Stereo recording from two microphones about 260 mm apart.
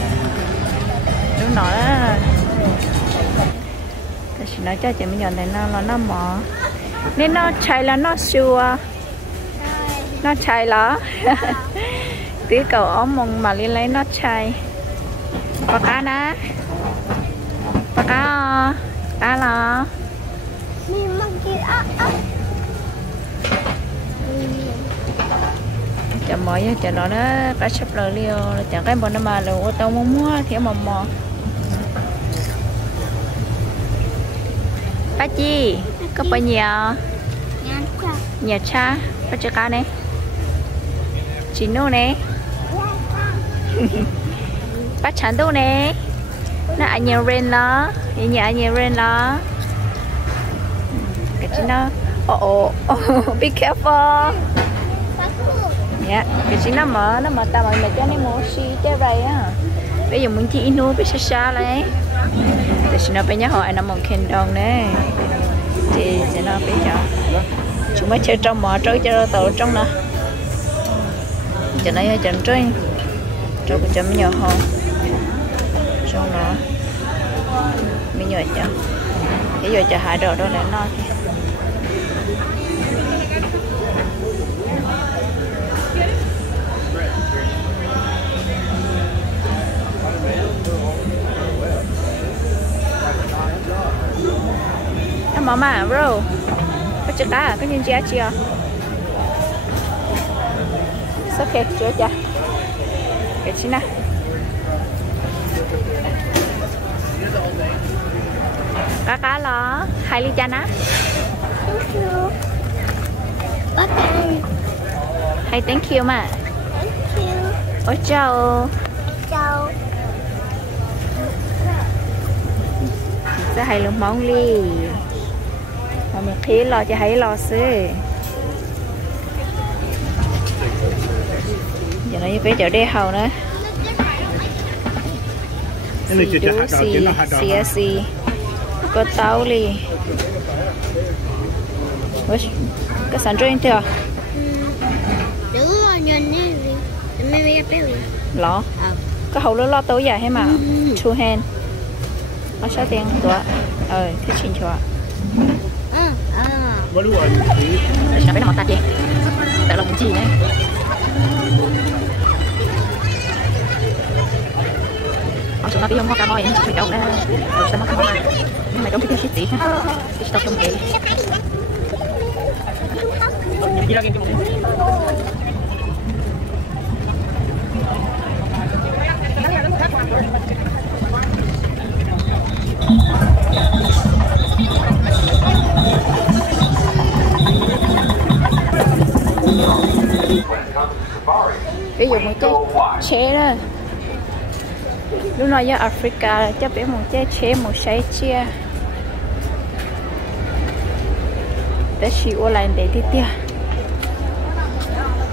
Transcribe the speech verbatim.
lúc đó thì nó cho chị mình nhận thấy nó là nó mỏ nên nó chạy là nó xua nó chạy là tí cầu ống mong mà lên lấy nó chạy và cá đó và cá cá là chợ mới chợ nó đó cá sắp rồi liêu chẳng cái bọn nó mà đồ ô tô muốn mua thì mà mò cá chi có bao nhiêu nhà cha có chơi cá này chị nô này bắt chán đâu nè nó anh nhiều ren đó nhà anh nhiều ren đó cái chị nó oh oh be careful yeah cái chị nó mở nó mở tao mà mày cho nên mua xì chơi vậy á bây giờ muốn chị nu bị xa xa đấy thì chị nó bây giờ hỏi nó một khen đồng nè thì chị nó bây giờ chúng mới chơi trong mở trôi chơi tàu trong nè cho nó chân trôi cho cái chấm nhỏ hơn xong nó mới nhồi cho cái giờ cho hai đồ đó là nó em mama à bro có chữ cá à có nhân chia chưa ok chưa chưa cái gì nè cá cá lo hai ly chanh á hay thank you mà ôi chào chào sẽ hay luôn món ly mà một khi lo cho hay lo xứ giờ nó như cái chợ đê hầu nữa xì đu xì xì xì có tàu li cái sản truyền chưa đúng rồi nhìn đi mấy cái lọ cái hầu nó lo tối dài hay mà two hand nó sao tiền tuổi ơi thích xin cho chẳng biết là một tạt gì tại là một gì đấy chúng ta đi không có cà mòi nên chỉ đâu đó rồi sao mà cà mòi nhưng mà trong cái shit gì ha cái stop trong cái ví dụ một cái chế đó lúc nào ở Africa cho bé một cái chế một sấy chia để chịu lại để tiếp theo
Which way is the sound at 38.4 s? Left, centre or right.
Centre.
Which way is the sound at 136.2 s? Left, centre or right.
Left.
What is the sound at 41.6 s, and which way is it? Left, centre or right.
Speech, centre.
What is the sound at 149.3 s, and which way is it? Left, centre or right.
Speech, centre.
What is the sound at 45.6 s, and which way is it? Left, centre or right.
Vehicle, centre.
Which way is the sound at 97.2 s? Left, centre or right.
Centre.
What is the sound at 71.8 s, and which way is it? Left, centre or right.
Speech, centre.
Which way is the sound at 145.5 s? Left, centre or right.
Left.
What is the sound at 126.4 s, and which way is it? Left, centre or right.
A woman's voice, centre.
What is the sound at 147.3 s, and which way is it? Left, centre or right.
Speech, left.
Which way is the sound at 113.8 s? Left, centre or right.
Centre.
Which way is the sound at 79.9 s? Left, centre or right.
Centre.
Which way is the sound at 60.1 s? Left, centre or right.
Centre.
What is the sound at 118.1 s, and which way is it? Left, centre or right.
Speech, centre.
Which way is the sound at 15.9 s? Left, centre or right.
Centre.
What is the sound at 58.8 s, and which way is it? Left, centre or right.
A woman's voice, centre.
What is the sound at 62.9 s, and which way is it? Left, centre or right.
Speech, centre.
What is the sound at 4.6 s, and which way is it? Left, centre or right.
Speech, centre.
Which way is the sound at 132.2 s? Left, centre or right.
Centre.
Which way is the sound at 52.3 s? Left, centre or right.
Centre.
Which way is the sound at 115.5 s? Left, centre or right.
Centre.